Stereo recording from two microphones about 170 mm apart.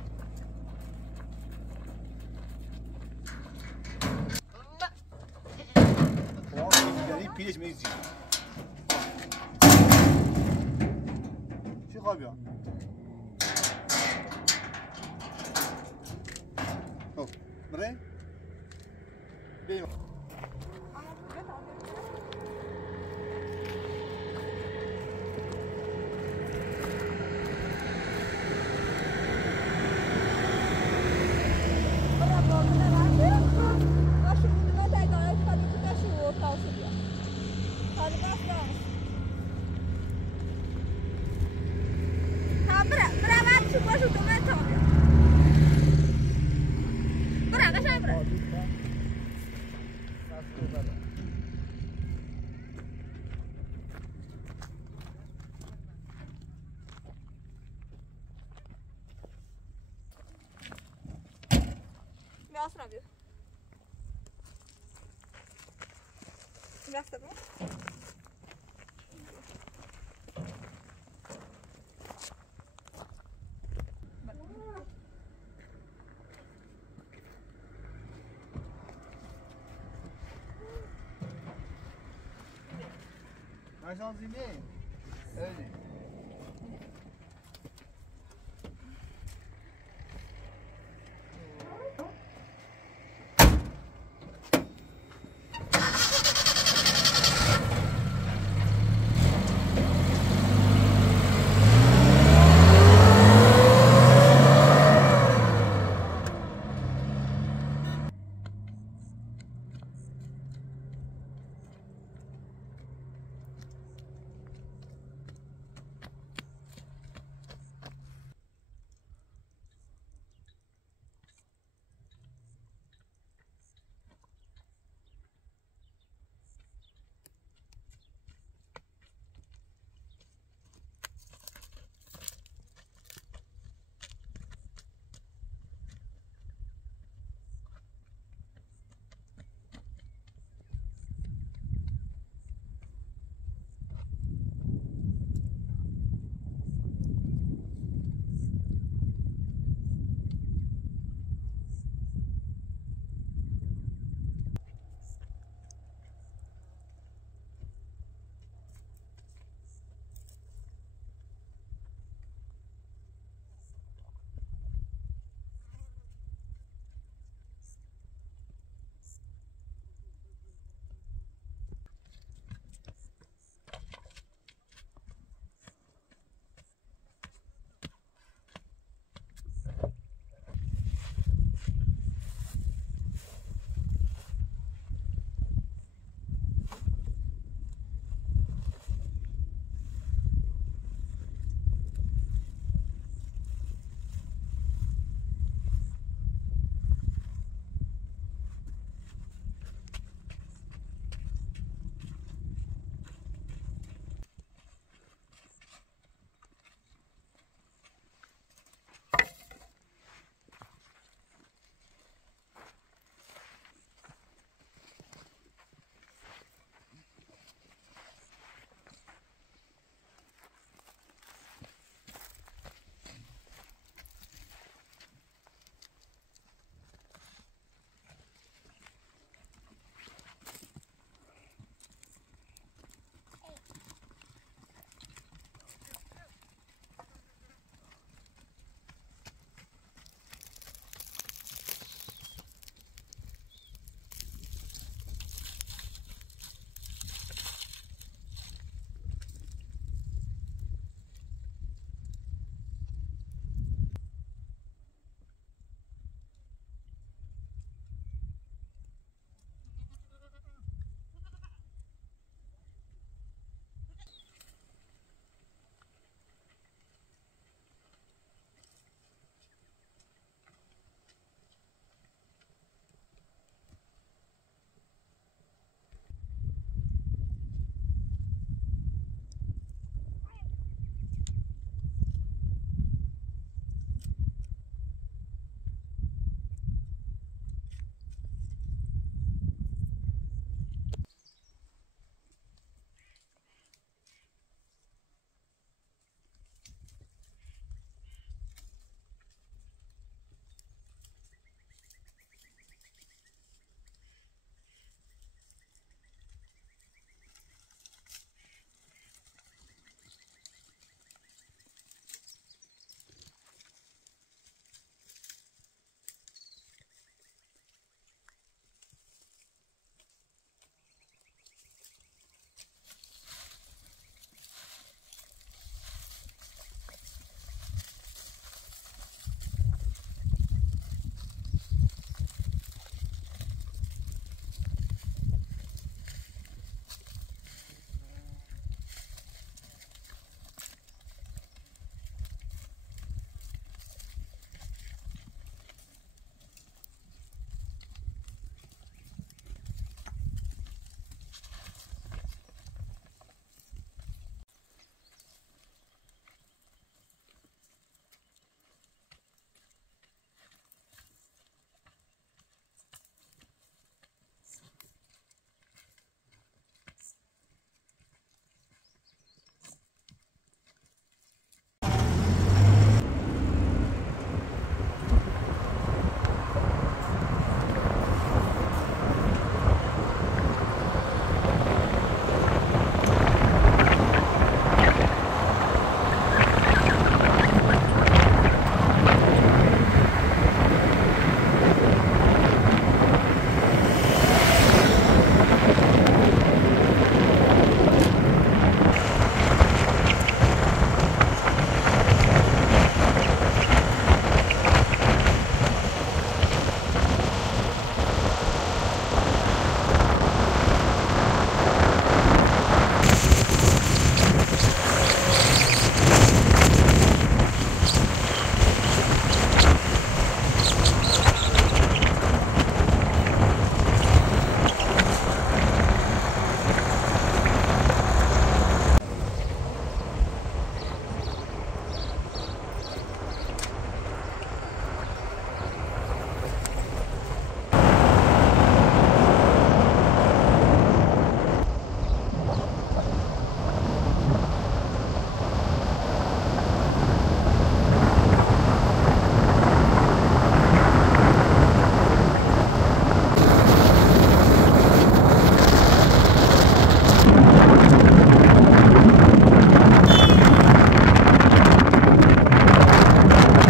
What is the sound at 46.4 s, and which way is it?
Vehicle, 50° left (ahead or behind).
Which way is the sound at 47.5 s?
90° right.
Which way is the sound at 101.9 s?
Centre (ahead or behind).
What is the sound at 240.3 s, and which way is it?
Crumpling, centre (ahead or behind).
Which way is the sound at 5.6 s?
15° left (ahead or behind).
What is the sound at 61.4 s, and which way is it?
Vehicle, 50° right (ahead or behind).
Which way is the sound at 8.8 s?
25° left (ahead or behind).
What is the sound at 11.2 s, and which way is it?
Music, 50° left (ahead or behind).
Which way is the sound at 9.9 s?
40° left (ahead or behind).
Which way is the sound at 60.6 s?
50° right (ahead or behind).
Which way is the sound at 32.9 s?
25° right (ahead or behind).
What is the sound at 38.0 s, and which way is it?
Vehicle, 40° left (ahead or behind).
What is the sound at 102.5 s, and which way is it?
Vehicle, 10° left (ahead or behind).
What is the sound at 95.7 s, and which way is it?
Vehicle, 10° left (ahead or behind).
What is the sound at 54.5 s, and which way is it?
Horse, 15° right (ahead or behind).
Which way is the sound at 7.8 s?
20° left (ahead or behind).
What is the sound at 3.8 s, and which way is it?
Door, 10° left (ahead or behind).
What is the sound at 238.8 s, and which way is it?
Horse, 20° left (ahead or behind).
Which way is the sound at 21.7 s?
30° right (ahead or behind).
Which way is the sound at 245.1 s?
10° right (ahead or behind).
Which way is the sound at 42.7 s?
90° right.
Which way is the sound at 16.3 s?
20° left (ahead or behind).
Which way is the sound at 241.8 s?
20° right (ahead or behind).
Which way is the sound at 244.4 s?
5° left (ahead or behind).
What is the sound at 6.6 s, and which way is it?
Vehicle, centre (ahead or behind).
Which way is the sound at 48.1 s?
50° left (ahead or behind).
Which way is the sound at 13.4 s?
20° left (ahead or behind).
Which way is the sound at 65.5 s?
20° left (ahead or behind).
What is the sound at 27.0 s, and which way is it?
Vehicle, 70° right (ahead or behind).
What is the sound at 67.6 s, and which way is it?
Walk, 15° left (ahead or behind).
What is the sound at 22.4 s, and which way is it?
Boat, 35° right (ahead or behind).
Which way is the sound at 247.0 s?
10° right (ahead or behind).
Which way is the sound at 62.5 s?
Centre (ahead or behind).